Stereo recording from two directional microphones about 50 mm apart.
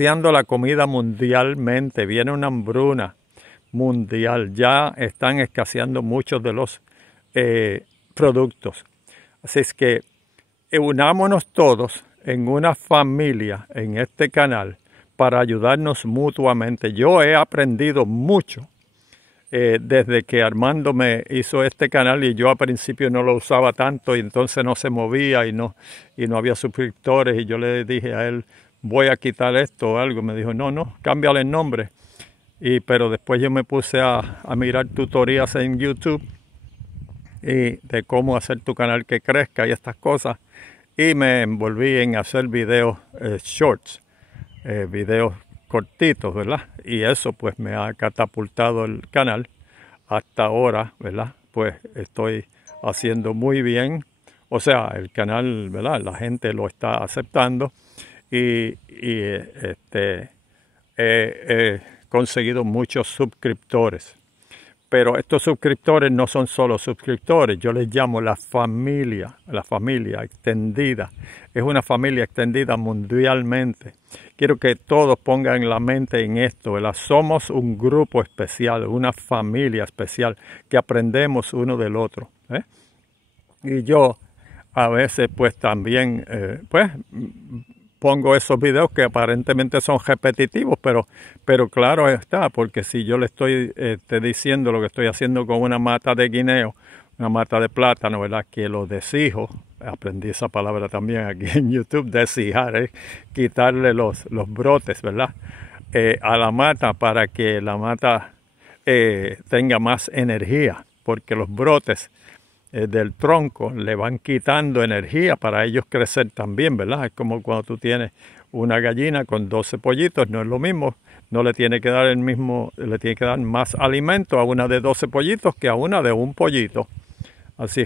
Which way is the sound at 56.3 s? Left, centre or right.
Right.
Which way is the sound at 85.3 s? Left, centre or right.
Right.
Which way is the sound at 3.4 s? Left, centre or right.
Right.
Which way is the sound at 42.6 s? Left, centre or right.
Right.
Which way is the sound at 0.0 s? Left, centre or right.
Right.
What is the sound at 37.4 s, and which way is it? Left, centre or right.
Speech, right.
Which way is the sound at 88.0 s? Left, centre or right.
Right.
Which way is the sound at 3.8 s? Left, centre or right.
Right.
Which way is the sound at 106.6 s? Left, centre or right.
Right.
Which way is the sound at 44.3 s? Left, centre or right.
Centre.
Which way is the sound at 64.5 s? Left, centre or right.
Right.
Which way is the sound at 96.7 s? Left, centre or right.
Centre.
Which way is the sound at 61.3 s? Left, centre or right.
Centre.